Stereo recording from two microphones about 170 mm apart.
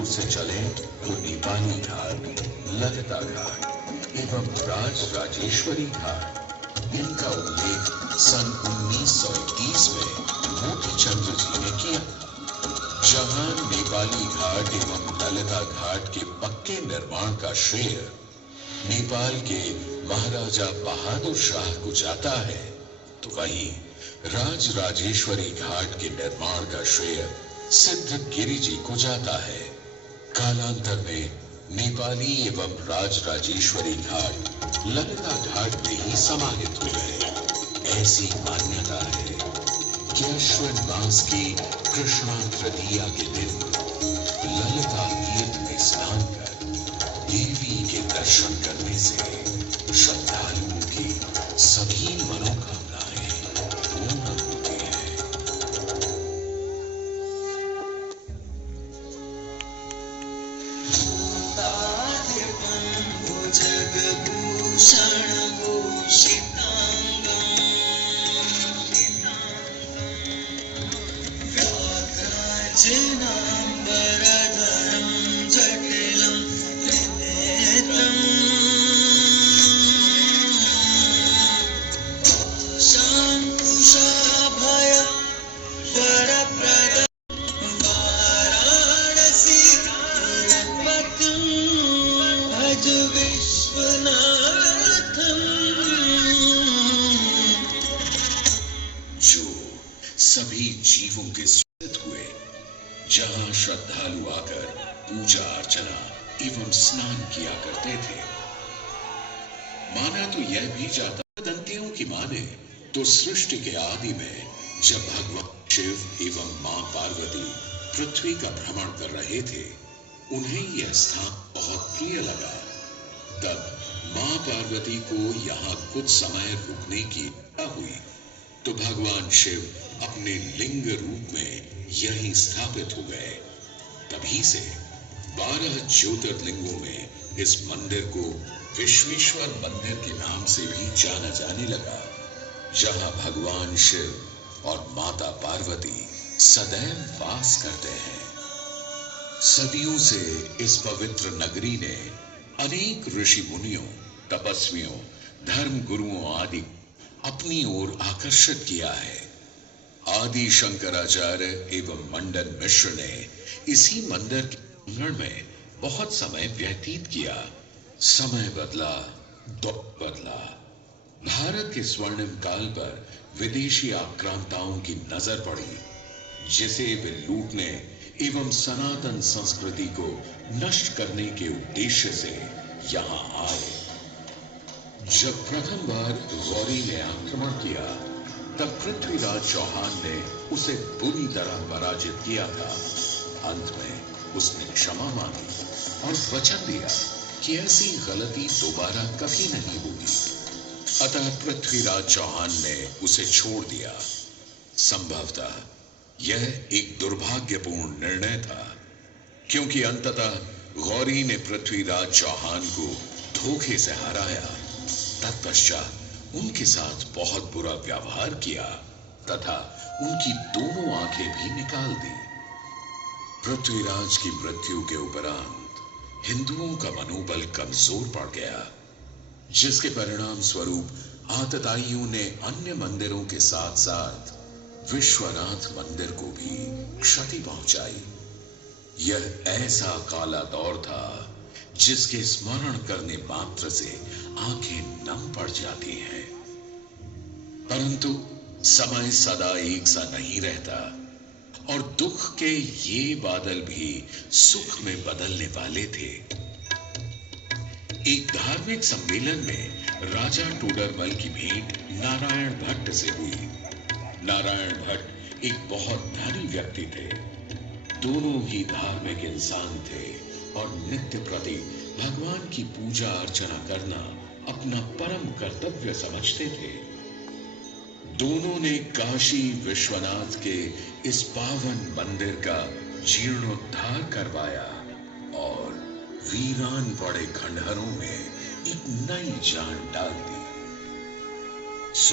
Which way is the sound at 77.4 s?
65° left (ahead or behind).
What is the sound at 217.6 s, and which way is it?
A man's voice, 50° left (ahead or behind).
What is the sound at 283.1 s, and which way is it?
Speech, 65° left (ahead or behind).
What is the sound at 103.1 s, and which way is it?
Music, 55° left (ahead or behind).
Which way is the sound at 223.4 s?
65° left (ahead or behind).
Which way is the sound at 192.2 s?
55° left (ahead or behind).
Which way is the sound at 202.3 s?
60° left (ahead or behind).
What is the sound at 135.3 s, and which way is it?
A man's voice, 55° left (ahead or behind).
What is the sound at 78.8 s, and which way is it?
Music, 70° left (ahead or behind).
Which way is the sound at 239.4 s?
70° left (ahead or behind).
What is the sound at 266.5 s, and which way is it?
Speech, 45° left (ahead or behind).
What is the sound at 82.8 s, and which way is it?
Music, 65° left (ahead or behind).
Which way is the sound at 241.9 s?
70° left (ahead or behind).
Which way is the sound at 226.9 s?
50° left (ahead or behind).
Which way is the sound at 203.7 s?
60° left (ahead or behind).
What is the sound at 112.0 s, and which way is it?
Music, 55° left (ahead or behind).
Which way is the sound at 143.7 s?
65° left (ahead or behind).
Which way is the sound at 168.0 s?
65° left (ahead or behind).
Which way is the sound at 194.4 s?
55° left (ahead or behind).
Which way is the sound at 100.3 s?
50° left (ahead or behind).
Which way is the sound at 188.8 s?
55° left (ahead or behind).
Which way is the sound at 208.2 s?
60° left (ahead or behind).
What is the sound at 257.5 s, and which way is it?
Music, 55° left (ahead or behind).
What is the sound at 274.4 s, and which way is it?
Speech, 45° left (ahead or behind).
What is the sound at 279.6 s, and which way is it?
Music, 50° left (ahead or behind).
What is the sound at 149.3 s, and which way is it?
A man's voice, 70° left (ahead or behind).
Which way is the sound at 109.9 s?
65° left (ahead or behind).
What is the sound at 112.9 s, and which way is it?
Speech, 65° left (ahead or behind).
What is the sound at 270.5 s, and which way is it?
Speech, 60° left (ahead or behind).